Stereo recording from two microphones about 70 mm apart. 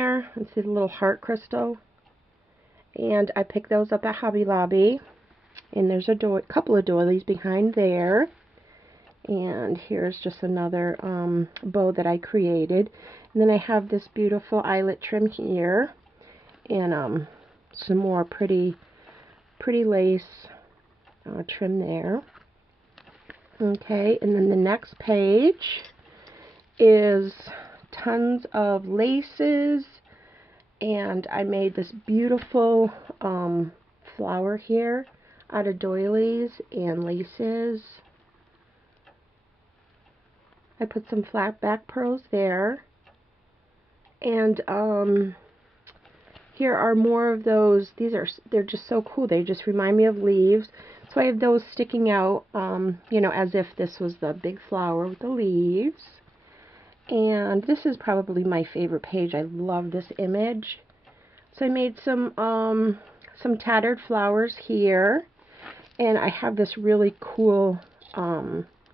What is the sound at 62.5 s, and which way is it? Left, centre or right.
Speech, right.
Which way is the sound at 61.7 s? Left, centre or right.
Right.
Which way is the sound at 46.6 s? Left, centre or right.
Right.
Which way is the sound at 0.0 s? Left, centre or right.
Right.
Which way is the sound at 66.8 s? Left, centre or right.
Right.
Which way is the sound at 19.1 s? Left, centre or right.
Right.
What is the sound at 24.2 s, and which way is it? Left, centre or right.
Speech, right.